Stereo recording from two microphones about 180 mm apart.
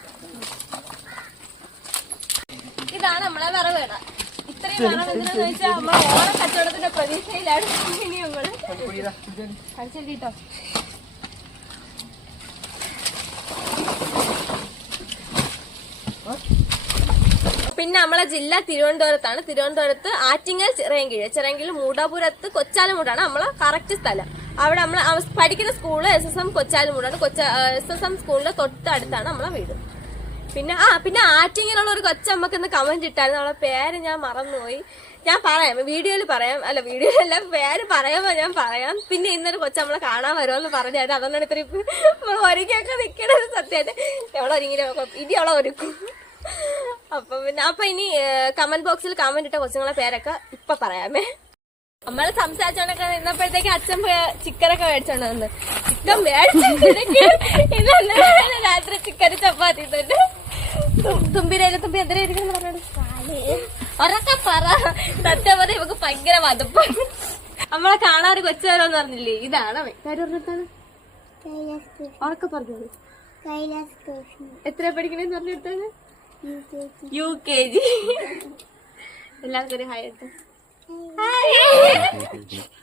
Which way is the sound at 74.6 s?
Centre (ahead or behind).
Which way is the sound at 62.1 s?
Centre (ahead or behind).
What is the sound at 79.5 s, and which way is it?
A woman's voice, centre (ahead or behind).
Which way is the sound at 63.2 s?
10° left (ahead or behind).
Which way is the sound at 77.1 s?
10° right (ahead or behind).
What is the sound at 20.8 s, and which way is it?
A woman's voice, 5° left (ahead or behind).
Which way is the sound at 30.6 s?
5° left (ahead or behind).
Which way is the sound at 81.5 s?
45° left (ahead or behind).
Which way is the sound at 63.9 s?
Centre (ahead or behind).